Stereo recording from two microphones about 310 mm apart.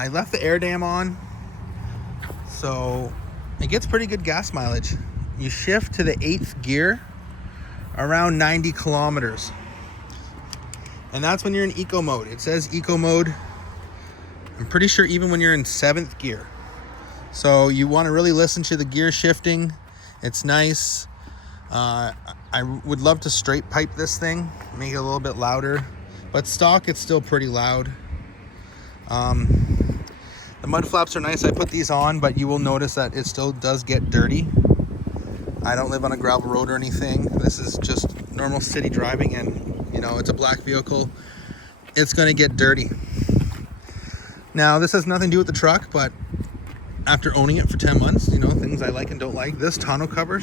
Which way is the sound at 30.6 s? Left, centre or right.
Centre.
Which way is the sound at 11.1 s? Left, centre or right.
Centre.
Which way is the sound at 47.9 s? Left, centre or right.
Centre.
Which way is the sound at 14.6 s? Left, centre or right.
Centre.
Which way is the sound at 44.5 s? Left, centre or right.
Centre.